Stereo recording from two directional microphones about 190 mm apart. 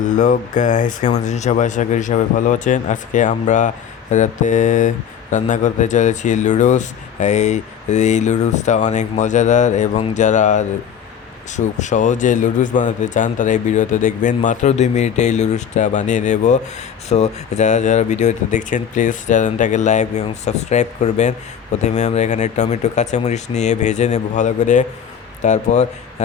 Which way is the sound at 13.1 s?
40° left (ahead or behind).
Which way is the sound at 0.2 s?
40° left (ahead or behind).